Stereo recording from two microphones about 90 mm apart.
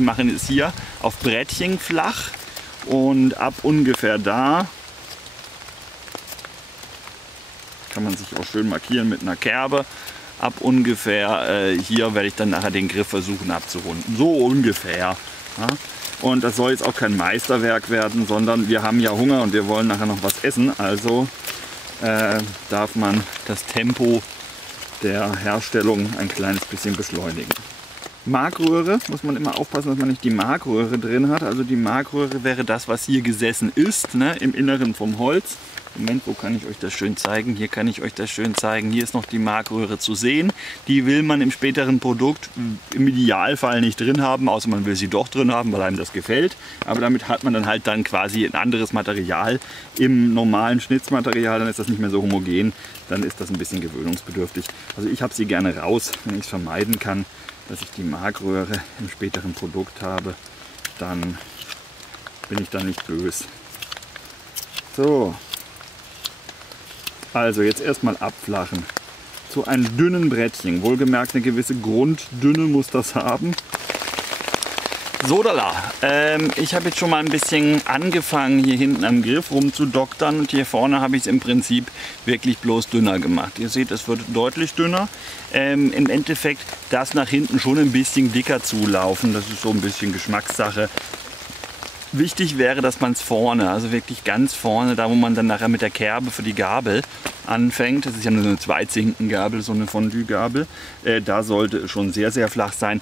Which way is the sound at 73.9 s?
5° left (ahead or behind).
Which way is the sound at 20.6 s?
5° left (ahead or behind).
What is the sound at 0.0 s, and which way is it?
Speech, centre (ahead or behind).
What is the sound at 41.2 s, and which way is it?
Speech, centre (ahead or behind).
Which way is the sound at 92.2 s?
5° right (ahead or behind).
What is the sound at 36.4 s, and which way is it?
Speech, 5° right (ahead or behind).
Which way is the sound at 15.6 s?
10° left (ahead or behind).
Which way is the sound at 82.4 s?
5° right (ahead or behind).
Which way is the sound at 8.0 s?
5° left (ahead or behind).